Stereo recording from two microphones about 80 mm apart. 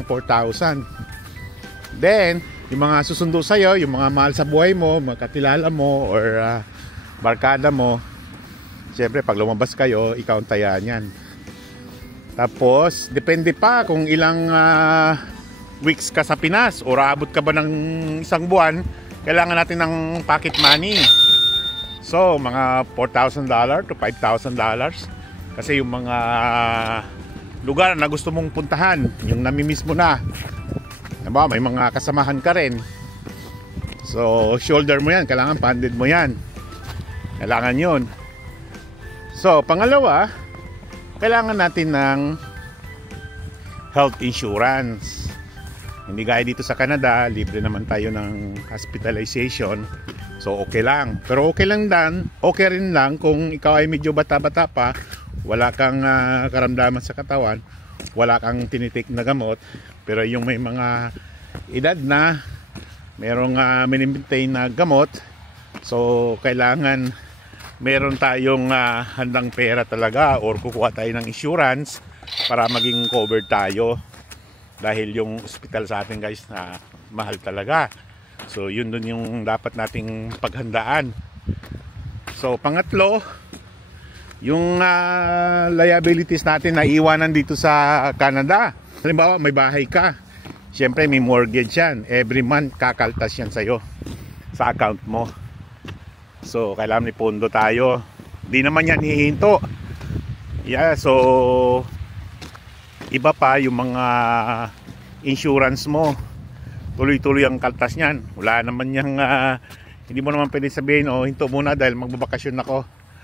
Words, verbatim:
four thousand. Then, yung mga susundo sa'yo, yung mga mahal sa buhay mo, magkakilala mo, or uh, barkada mo, siyempre pag lumabas kayo, ikaw ang tayaan yan. Tapos, depende pa kung ilang uh, weeks ka sa Pinas, o abot ka ba ng isang buwan, kailangan natin ng pocket money. So, mga four thousand dollars to five thousand dollars. Kasi yung mga lugar na gusto mong puntahan, yung namimiss mo na, diba? May mga kasamahan ka rin. So, shoulder mo yan, kailangan funded mo yan. Kailangan yun. So, pangalawa, kailangan natin ng health insurance. Hindi gaya dito sa Canada, libre naman tayo ng hospitalization. So, okay lang. Pero okay lang dan, okay rin lang kung ikaw ay medyo bata-bata pa, wala kang uh, karamdaman sa katawan, wala kang tinitik na gamot, pero yung may mga edad na merong uh, minimaintain na gamot, so kailangan meron tayong uh, handang pera talaga, or kukuha tayo ng insurance para maging covered tayo, dahil yung hospital sa atin guys na mahal talaga. So yun dun yung dapat nating paghandaan. So pangatlo, yung uh, liabilities natin na iwanan dito sa Canada. Halimbawa may bahay ka, syempre may mortgage yan, every month kakaltas yan sa'yo sa account mo. So kailangan may pondo tayo, di naman yan hihinto. Yeah, so iba pa yung mga insurance mo, tuloy-tuloy ang kaltas niyan. Wala naman yung uh, hindi mo naman pwede sabihin, oh hinto muna dahil magbabakasyon ako.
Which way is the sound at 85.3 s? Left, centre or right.
Right.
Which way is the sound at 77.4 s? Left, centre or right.
Centre.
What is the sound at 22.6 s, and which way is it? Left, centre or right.
Speech, centre.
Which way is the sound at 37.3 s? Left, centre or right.
Centre.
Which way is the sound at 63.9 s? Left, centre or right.
Right.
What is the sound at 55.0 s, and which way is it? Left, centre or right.
Speech, right.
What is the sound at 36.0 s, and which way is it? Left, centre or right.
Speech, centre.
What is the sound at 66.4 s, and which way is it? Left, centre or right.
Speech, centre.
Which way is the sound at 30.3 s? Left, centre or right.
Right.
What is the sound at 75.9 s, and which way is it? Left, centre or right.
Speech, left.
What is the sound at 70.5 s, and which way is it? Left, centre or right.
Speech, left.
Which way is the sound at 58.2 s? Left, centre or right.
Centre.